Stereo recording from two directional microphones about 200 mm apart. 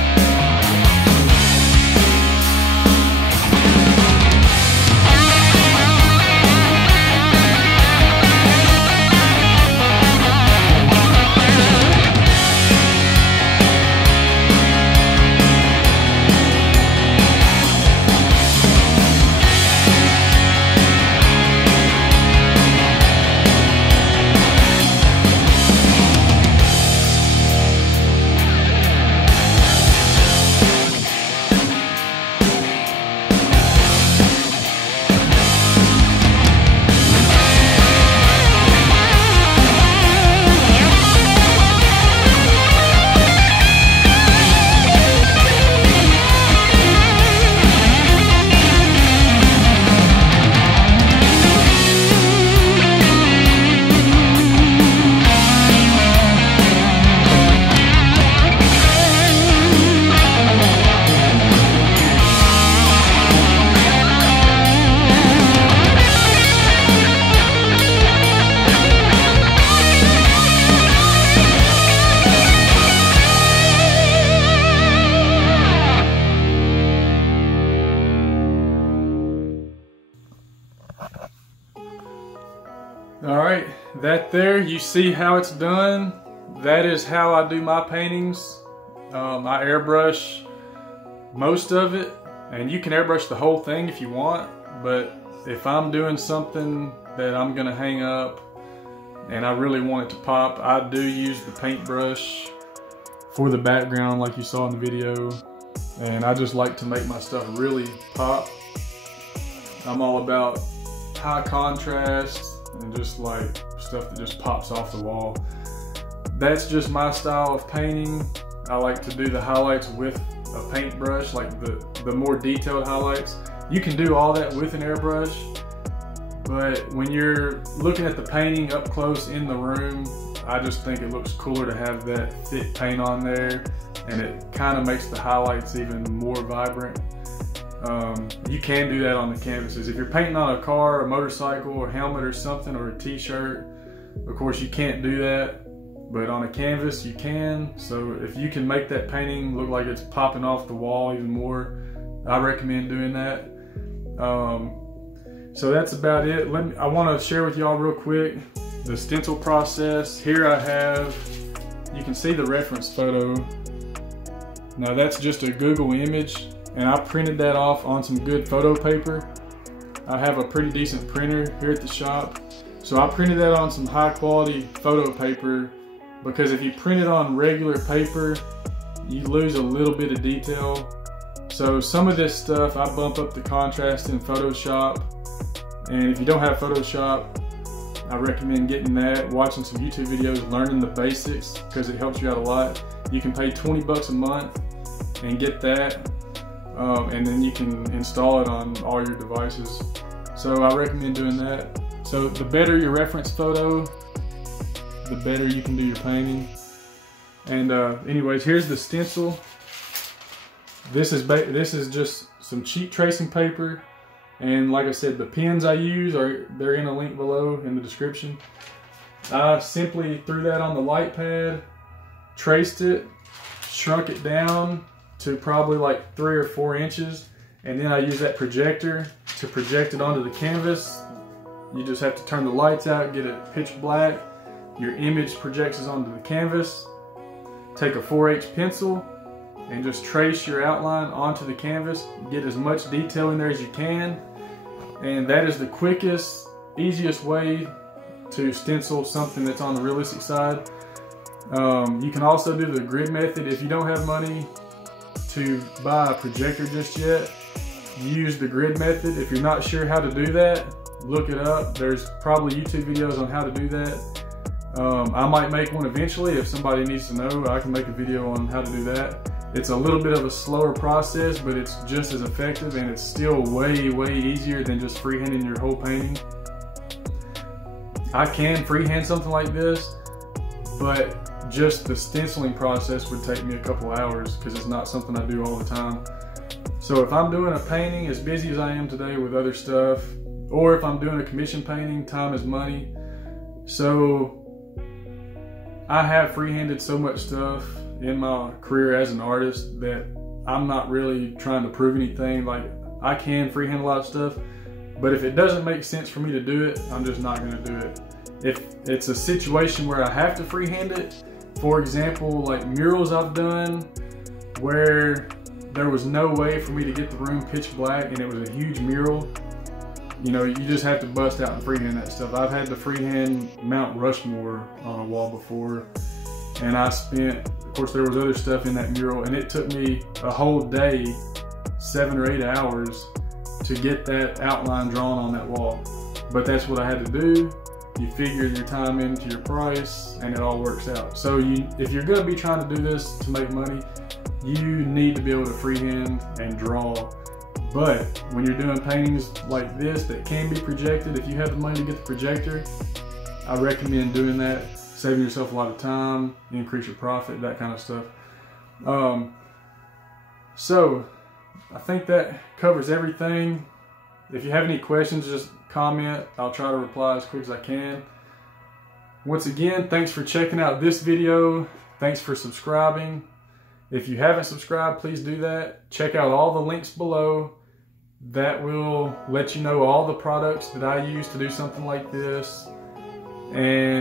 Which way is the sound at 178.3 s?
Centre (ahead or behind).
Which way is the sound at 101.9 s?
20° right (ahead or behind).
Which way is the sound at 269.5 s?
15° right (ahead or behind).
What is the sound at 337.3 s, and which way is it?
Music, centre (ahead or behind).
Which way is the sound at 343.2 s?
Centre (ahead or behind).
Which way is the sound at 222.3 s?
20° right (ahead or behind).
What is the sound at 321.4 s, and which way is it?
Music, centre (ahead or behind).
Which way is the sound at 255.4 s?
15° right (ahead or behind).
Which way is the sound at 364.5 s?
10° right (ahead or behind).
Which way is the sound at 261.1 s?
15° right (ahead or behind).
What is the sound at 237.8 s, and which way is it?
Speech, 10° right (ahead or behind).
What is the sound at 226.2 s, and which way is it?
Speech, 15° right (ahead or behind).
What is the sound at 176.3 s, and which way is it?
Speech, 20° right (ahead or behind).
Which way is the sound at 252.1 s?
15° right (ahead or behind).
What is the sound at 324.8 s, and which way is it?
Music, centre (ahead or behind).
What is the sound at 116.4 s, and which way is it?
Speech, 15° right (ahead or behind).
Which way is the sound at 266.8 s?
Centre (ahead or behind).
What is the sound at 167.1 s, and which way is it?
Speech, 20° right (ahead or behind).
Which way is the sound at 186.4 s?
20° right (ahead or behind).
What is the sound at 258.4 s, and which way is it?
Speech, 10° right (ahead or behind).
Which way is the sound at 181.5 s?
20° right (ahead or behind).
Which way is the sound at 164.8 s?
35° right (ahead or behind).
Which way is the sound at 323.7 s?
15° right (ahead or behind).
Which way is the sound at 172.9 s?
20° right (ahead or behind).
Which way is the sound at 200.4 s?
20° right (ahead or behind).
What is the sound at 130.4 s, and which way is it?
Speech, 15° right (ahead or behind).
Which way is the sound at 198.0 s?
15° right (ahead or behind).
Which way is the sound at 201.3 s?
20° right (ahead or behind).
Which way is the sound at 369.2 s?
10° right (ahead or behind).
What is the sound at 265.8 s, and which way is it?
Speech, 15° right (ahead or behind).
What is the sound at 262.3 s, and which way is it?
Speech, centre (ahead or behind).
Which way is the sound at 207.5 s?
20° right (ahead or behind).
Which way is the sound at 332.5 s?
Centre (ahead or behind).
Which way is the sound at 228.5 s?
20° right (ahead or behind).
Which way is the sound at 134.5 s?
15° right (ahead or behind).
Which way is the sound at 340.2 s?
20° right (ahead or behind).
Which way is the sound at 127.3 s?
Centre (ahead or behind).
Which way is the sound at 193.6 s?
Centre (ahead or behind).